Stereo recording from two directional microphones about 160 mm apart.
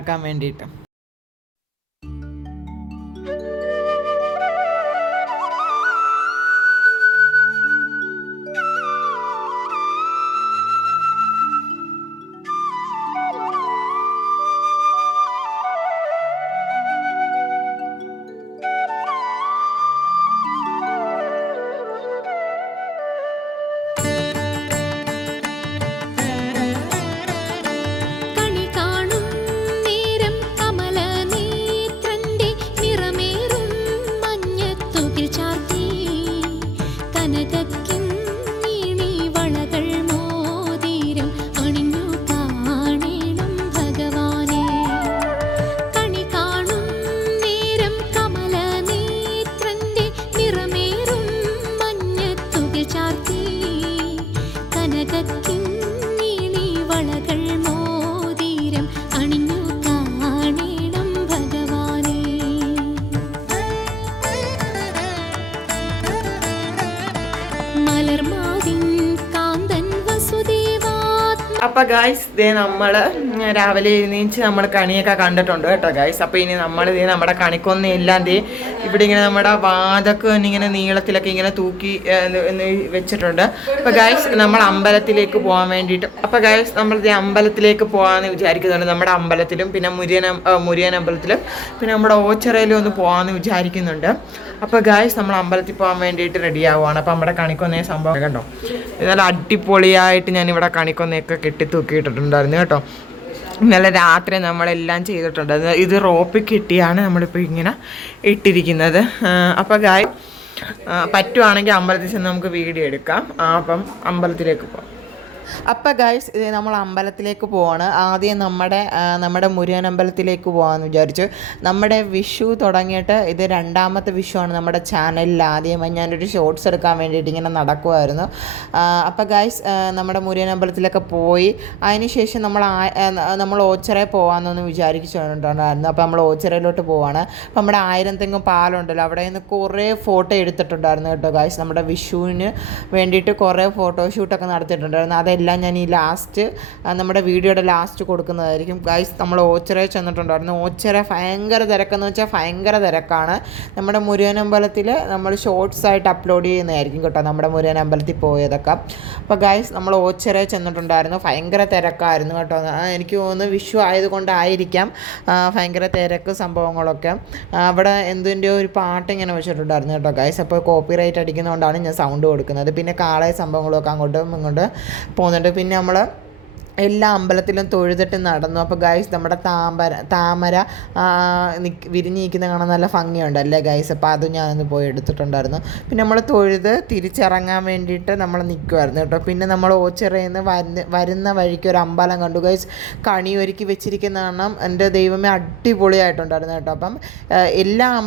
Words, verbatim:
ക്കാൻ വേണ്ടിയിട്ട്. അപ്പോൾ ഗൈസ് ഇതേ നമ്മൾ രാവിലെ എഴുന്നേച്ച് നമ്മൾ കണിയൊക്കെ കണ്ടിട്ടുണ്ട് കേട്ടോ ഗൈസ്. അപ്പോൾ ഇനി നമ്മൾ ഇതേ നമ്മുടെ കണിക്കൊന്നും ഇല്ലാതെ ഇവിടെ ഇങ്ങനെ നമ്മുടെ വാതൊക്കെ ഇങ്ങനെ നീളത്തിലൊക്കെ ഇങ്ങനെ തൂക്കി വെച്ചിട്ടുണ്ട്. അപ്പോൾ ഗൈസ് നമ്മൾ അമ്പലത്തിലേക്ക് പോകാൻ വേണ്ടിയിട്ട് അപ്പോൾ ഗൈസ് നമ്മൾ ഇതേ അമ്പലത്തിലേക്ക് പോകാമെന്ന് വിചാരിക്കുന്നുണ്ട്. നമ്മുടെ അമ്പലത്തിലും പിന്നെ മുരിയൻ മുരിയൻ അമ്പലത്തിലും പിന്നെ നമ്മുടെ ഓച്ചിറയിലും ഒന്ന് പോകാമെന്ന് വിചാരിക്കുന്നുണ്ട്. അപ്പോൾ ഗൈസ് നമ്മൾ അമ്പലത്തിൽ പോകാൻ വേണ്ടിയിട്ട് റെഡി ആവുകയാണ്. അപ്പോൾ നമ്മുടെ കണിക്കൊന്നേ സംഭവം കണ്ടോ, ഇന്നലെ അടിപൊളിയായിട്ട് ഞാനിവിടെ കണിക്കൊന്നയൊക്കെ കെട്ടി തൂക്കിയിട്ടിട്ടുണ്ടായിരുന്നു കേട്ടോ. ഇന്നലെ രാത്രി നമ്മളെല്ലാം ചെയ്തിട്ടുണ്ട്. ഇത് റോപ്പിൽ കെട്ടിയാണ് നമ്മളിപ്പോൾ ഇങ്ങനെ ഇട്ടിരിക്കുന്നത്. അപ്പോൾ ഗായ് പറ്റുവാണെങ്കിൽ അമ്പലത്തിൽ ചെന്ന് നമുക്ക് വീഡിയോ എടുക്കാം. അപ്പം അമ്പലത്തിലേക്ക് പോകാം. അപ്പോൾ ഗൈസ് ഇത് നമ്മൾ അമ്പലത്തിലേക്ക് പോവാണ്. ആദ്യം നമ്മുടെ നമ്മുടെ മുരുകൻ അമ്പലത്തിലേക്ക് പോകാമെന്ന് വിചാരിച്ചു. നമ്മുടെ വിഷു തുടങ്ങിയിട്ട് ഇത് രണ്ടാമത്തെ വിഷുവാണ് നമ്മുടെ ചാനലിൽ. ആദ്യമായി ഞാനൊരു ഷോർട്സ് എടുക്കാൻ വേണ്ടിയിട്ട് ഇങ്ങനെ നടക്കുമായിരുന്നു. അപ്പോൾ ഗൈസ് നമ്മുടെ മുരുകൻ അമ്പലത്തിലൊക്കെ പോയി അതിന് ശേഷം നമ്മൾ നമ്മൾ ഓച്ചിറയിൽ പോകാമെന്നൊന്ന് വിചാരിച്ചിട്ടുണ്ടായിരുന്നു. അപ്പോൾ നമ്മൾ ഓച്ചിറയിലോട്ട് പോവാണ്. അപ്പോൾ നമ്മുടെ ആയിരം തെങ്ങും പാലമുണ്ടല്ലോ, അവിടെ നിന്ന് കുറേ ഫോട്ടോ എടുത്തിട്ടുണ്ടായിരുന്നു കേട്ടോ ഗൈസ്. നമ്മുടെ വിഷുവിന് വേണ്ടിയിട്ട് കുറേ ഫോട്ടോഷൂട്ടൊക്കെ നടത്തിയിട്ടുണ്ടായിരുന്നു. അതെല്ലാം ഞാൻ ഈ ലാസ്റ്റ് നമ്മുടെ വീഡിയോയുടെ ലാസ്റ്റ് കൊടുക്കുന്നതായിരിക്കും ഗൈസ്. നമ്മൾ ഓച്ചിറയിൽ ചെന്നിട്ടുണ്ടായിരുന്നു. ഓച്ചിറ ഭയങ്കര തിരക്കെന്ന് വെച്ചാൽ ഭയങ്കര തിരക്കാണ്. നമ്മുടെ മുരുകൻ അമ്പലത്തിൽ നമ്മൾ ഷോർട്സ് ആയിട്ട് അപ്ലോഡ് ചെയ്യുന്നതായിരിക്കും കേട്ടോ നമ്മുടെ മുരുകൻ അമ്പലത്തിൽ പോയതൊക്കെ. അപ്പോൾ ഗൈസ് നമ്മൾ ഓച്ചിറയിൽ ചെന്നിട്ടുണ്ടായിരുന്നു. ഭയങ്കര തിരക്കായിരുന്നു കേട്ടോ. എനിക്ക് തോന്നുന്നു വിഷു ആയതുകൊണ്ടായിരിക്കാം ഭയങ്കര തിരക്ക് സംഭവങ്ങളൊക്കെ. അവിടെ എന്തിൻ്റെ ഒരു പാട്ട് ഇങ്ങനെ വെച്ചിട്ടുണ്ടായിരുന്നു കേട്ടോ ഗൈസ്. അപ്പോൾ കോപ്പി റൈറ്റ് അടിക്കുന്നതുകൊണ്ടാണ് ഞാൻ സൗണ്ട് കൊടുക്കുന്നത്. പിന്നെ കാളയ സംഭവങ്ങളൊക്കെ അങ്ങോട്ടും ഇങ്ങോട്ട് പോകുന്നുണ്ട്. പിന്നെ നമ്മൾ എല്ലാ അമ്പലത്തിലും തൊഴുതിട്ട് നടന്നു. അപ്പോൾ ഗൈസ് നമ്മുടെ താമര താമര വിരിഞ്ഞിരിക്കുന്ന കാണാൻ നല്ല ഭംഗിയുണ്ടല്ലേ ഗൈസ്. അപ്പോൾ അതും ഞാനൊന്ന് പോയി എടുത്തിട്ടുണ്ടായിരുന്നു. പിന്നെ നമ്മൾ തൊഴുത് തിരിച്ചിറങ്ങാൻ വേണ്ടിയിട്ട് നമ്മൾ നിൽക്കുമായിരുന്നു കേട്ടോ. പിന്നെ നമ്മൾ ഓച്ചിറയിൽ നിന്ന് വരുന്ന വരുന്ന വഴിക്ക് ഒരു അമ്പലം കണ്ടു ഗൈസ്. കണി ഒരുക്കി വെച്ചിരിക്കുന്ന കാരണം എൻ്റെ ദൈവമേ അടിപൊളിയായിട്ടുണ്ടായിരുന്നു കേട്ടോ. അപ്പം എല്ലാ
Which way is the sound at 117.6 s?
40° right (ahead or behind).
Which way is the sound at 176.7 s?
45° right (ahead or behind).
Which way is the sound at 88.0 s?
Centre (ahead or behind).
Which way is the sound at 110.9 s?
Centre (ahead or behind).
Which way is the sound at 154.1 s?
35° right (ahead or behind).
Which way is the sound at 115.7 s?
50° right (ahead or behind).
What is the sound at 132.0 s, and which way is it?
A woman's voice, 40° right (ahead or behind).